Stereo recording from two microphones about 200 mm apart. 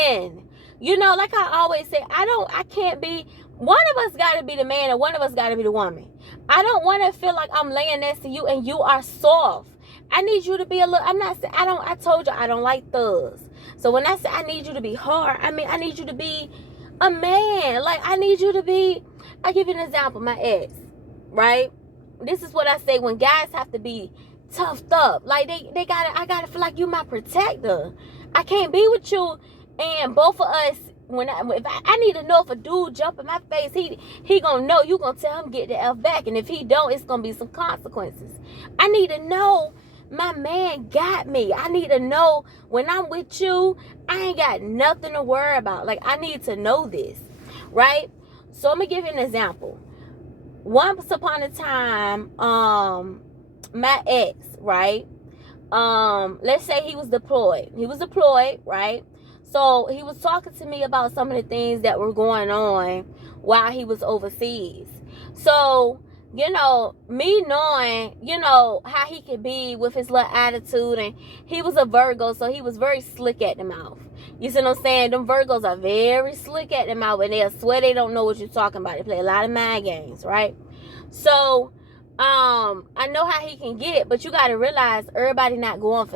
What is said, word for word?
man. You know, like I always say, I don't, I can't be, one of us got to be the man and one of us got to be the woman. I don't want to feel like I'm laying next to you and you are soft. I need you to be a little, I'm not, I don't, I told you I don't like thugs. So when I say I need you to be hard, I mean, I need you to be a man. Like, I need you to be, I'll give you an example, my ex, right? This is what I say when guys have to be toughed up. Like, they, they gotta, I gotta feel like you my protector. I can't be with you and both of us, when I, if I, I need to know if a dude jump in my face, he he gonna know. You gonna tell him get the F back, and if he don't, it's gonna be some consequences. I need to know my man got me. I need to know when I'm with you, I ain't got nothing to worry about. Like, I need to know this, right? So I'm gonna give you an example. Once upon a time, um, my ex, right? Um, let's say he was deployed. He was deployed, right? So he was talking to me about some of the things that were going on while he was overseas. So, you know, me knowing, you know, how he could be with his little attitude, and he was a Virgo, so he was very slick at the mouth. You see what I'm saying? Them Virgos are very slick at the mouth, and they'll swear they don't know what you're talking about. They play a lot of mind games, right? So, um, I know how he can get, but you got to realize everybody not going for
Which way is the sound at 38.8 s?
30° right (ahead or behind).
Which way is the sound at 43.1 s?
30° right (ahead or behind).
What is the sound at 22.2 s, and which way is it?
A woman's voice, 30° right (ahead or behind).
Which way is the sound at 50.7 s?
30° right (ahead or behind).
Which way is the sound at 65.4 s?
30° right (ahead or behind).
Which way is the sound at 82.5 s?
25° right (ahead or behind).